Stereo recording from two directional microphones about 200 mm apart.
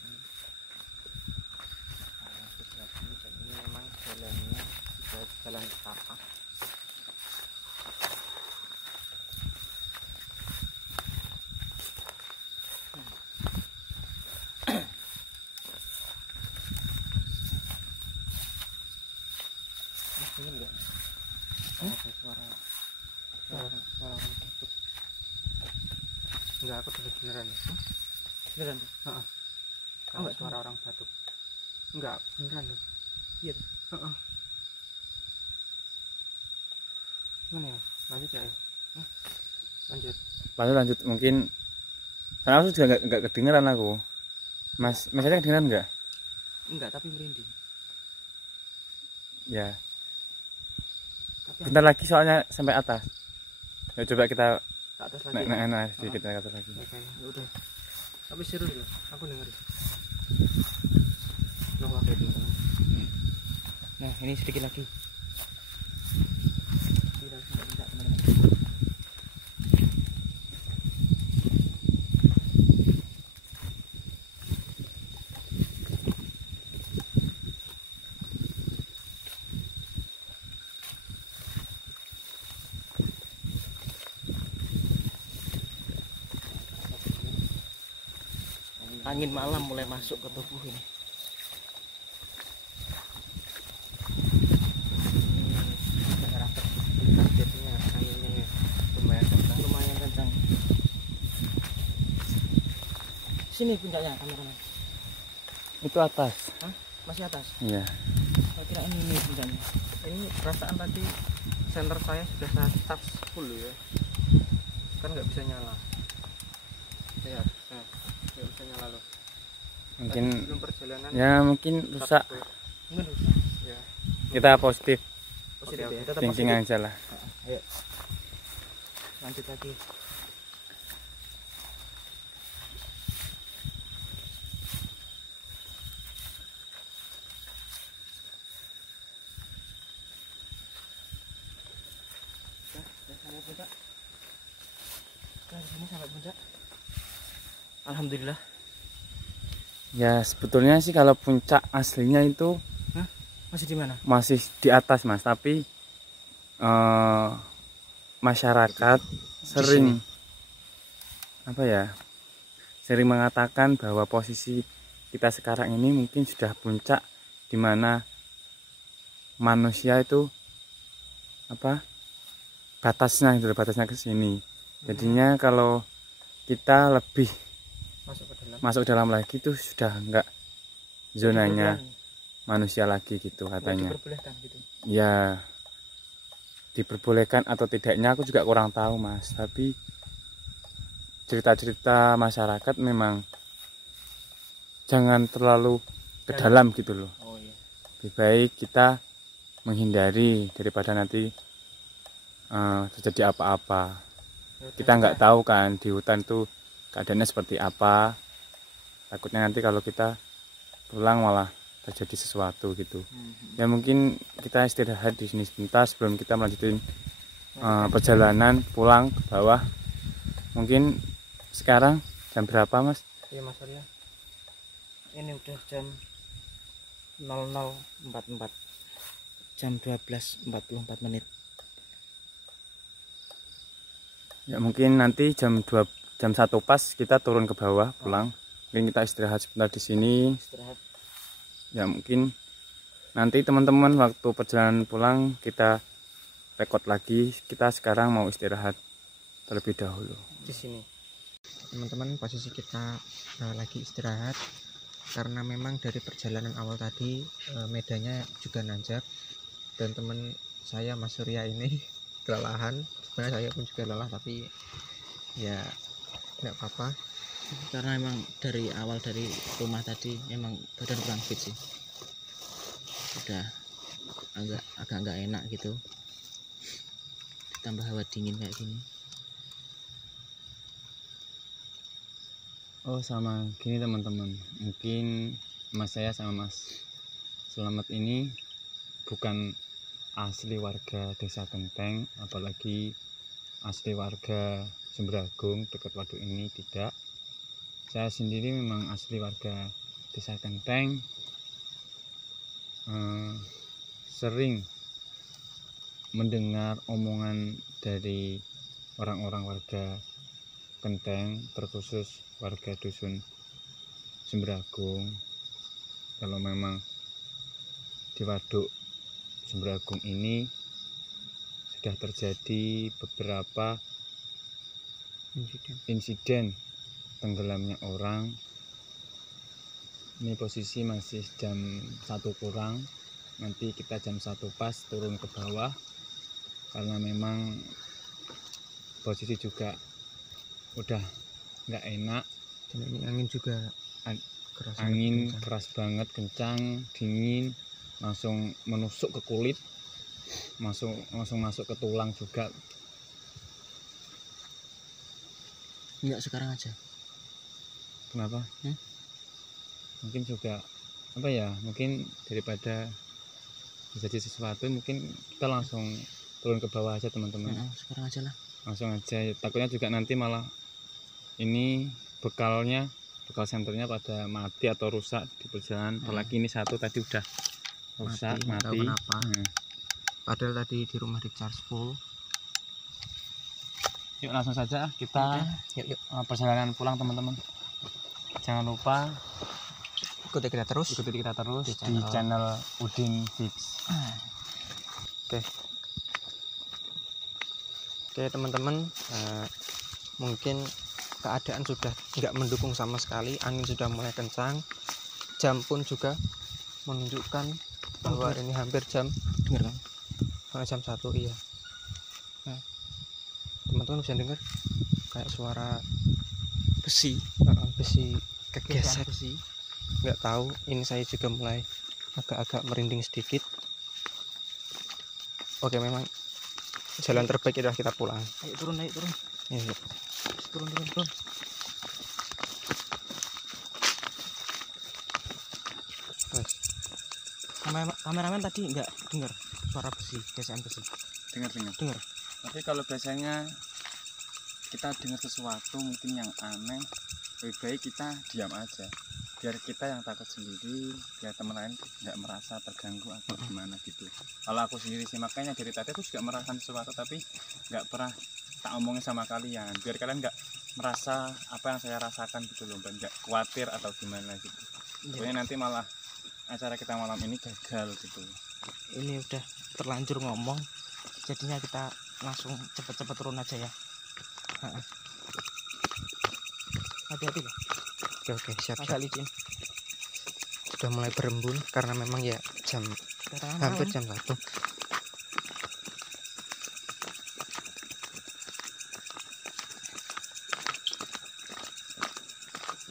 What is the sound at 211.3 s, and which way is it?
Speech, 20° right (ahead or behind).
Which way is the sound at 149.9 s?
15° right (ahead or behind).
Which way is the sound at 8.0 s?
15° right (ahead or behind).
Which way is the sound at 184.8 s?
20° right (ahead or behind).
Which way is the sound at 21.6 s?
Centre (ahead or behind).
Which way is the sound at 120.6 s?
5° left (ahead or behind).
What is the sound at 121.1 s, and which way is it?
Speech, 10° right (ahead or behind).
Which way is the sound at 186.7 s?
20° right (ahead or behind).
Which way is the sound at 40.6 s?
15° right (ahead or behind).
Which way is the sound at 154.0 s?
15° right (ahead or behind).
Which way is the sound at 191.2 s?
20° right (ahead or behind).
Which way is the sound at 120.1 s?
10° right (ahead or behind).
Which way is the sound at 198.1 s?
20° right (ahead or behind).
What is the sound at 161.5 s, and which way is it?
Speech, 15° right (ahead or behind).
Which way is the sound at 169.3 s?
15° right (ahead or behind).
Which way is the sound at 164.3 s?
10° right (ahead or behind).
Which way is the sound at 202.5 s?
20° right (ahead or behind).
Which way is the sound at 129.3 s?
15° right (ahead or behind).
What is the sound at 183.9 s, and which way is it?
Speech, 5° left (ahead or behind).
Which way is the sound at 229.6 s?
40° left (ahead or behind).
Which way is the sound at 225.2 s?
5° left (ahead or behind).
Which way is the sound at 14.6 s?
Centre (ahead or behind).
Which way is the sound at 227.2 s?
5° left (ahead or behind).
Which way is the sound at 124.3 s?
10° right (ahead or behind).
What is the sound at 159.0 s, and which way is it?
Speech, centre (ahead or behind).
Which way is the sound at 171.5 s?
15° right (ahead or behind).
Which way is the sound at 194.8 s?
20° right (ahead or behind).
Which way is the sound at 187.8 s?
20° right (ahead or behind).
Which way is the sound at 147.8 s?
10° left (ahead or behind).